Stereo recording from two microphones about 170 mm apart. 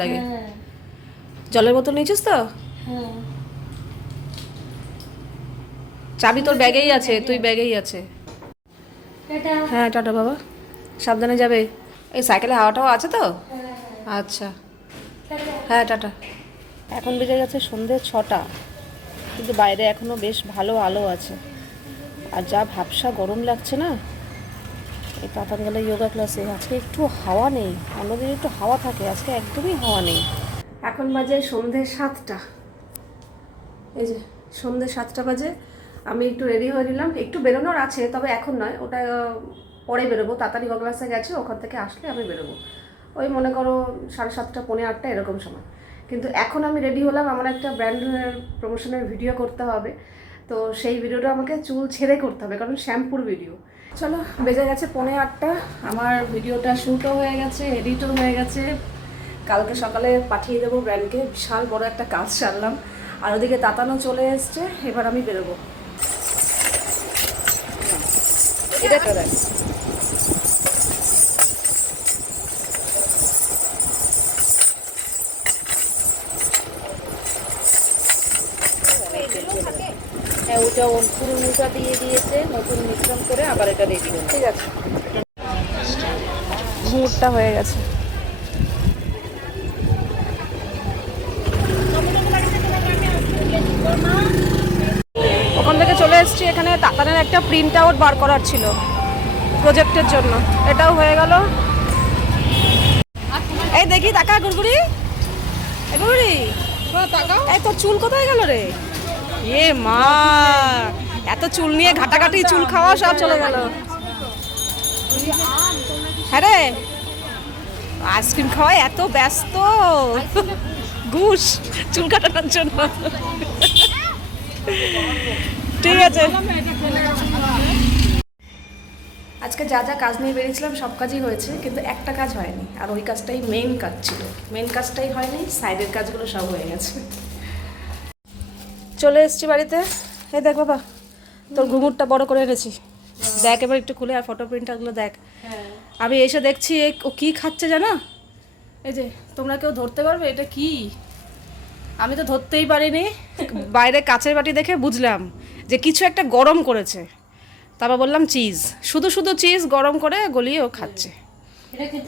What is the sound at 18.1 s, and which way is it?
A woman's voice, 5° left (ahead or behind).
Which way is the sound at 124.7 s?
5° right (ahead or behind).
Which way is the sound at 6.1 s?
5° right (ahead or behind).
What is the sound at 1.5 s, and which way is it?
A woman's voice, centre (ahead or behind).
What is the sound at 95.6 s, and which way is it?
Vehicle, centre (ahead or behind).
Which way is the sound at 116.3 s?
5° left (ahead or behind).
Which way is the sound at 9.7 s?
5° right (ahead or behind).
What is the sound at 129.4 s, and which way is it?
A woman's voice, centre (ahead or behind).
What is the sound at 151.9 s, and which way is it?
A woman's voice, 25° left (ahead or behind).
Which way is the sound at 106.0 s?
15° left (ahead or behind).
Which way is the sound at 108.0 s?
15° left (ahead or behind).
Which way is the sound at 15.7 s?
Centre (ahead or behind).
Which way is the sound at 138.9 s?
Centre (ahead or behind).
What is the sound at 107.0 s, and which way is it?
Speech, 65° right (ahead or behind).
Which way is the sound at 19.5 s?
10° left (ahead or behind).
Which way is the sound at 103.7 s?
10° left (ahead or behind).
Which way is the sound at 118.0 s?
10° left (ahead or behind).